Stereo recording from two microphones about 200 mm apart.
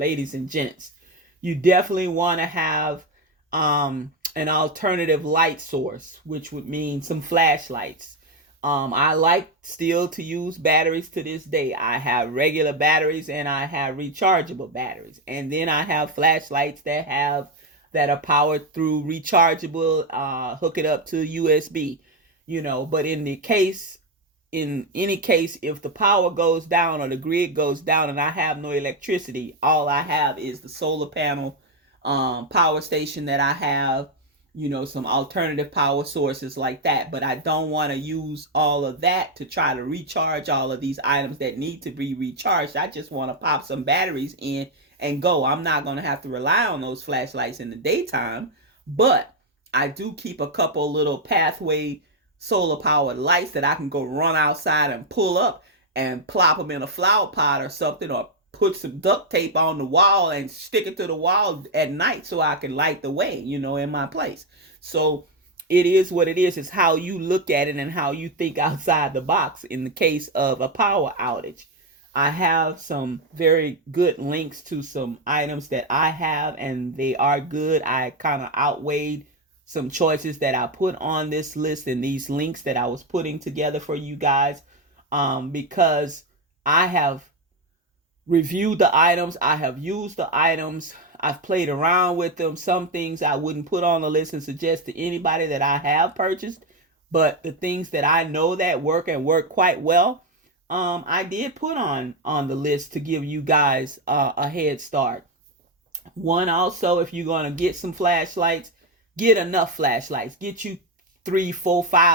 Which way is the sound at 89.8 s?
35° right (ahead or behind).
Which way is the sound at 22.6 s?
40° right (ahead or behind).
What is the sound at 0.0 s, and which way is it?
Speech, 40° right (ahead or behind).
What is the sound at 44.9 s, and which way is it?
Speech, 55° right (ahead or behind).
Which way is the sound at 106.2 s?
40° right (ahead or behind).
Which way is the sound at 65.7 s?
45° right (ahead or behind).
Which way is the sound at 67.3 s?
45° right (ahead or behind).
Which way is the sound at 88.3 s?
40° right (ahead or behind).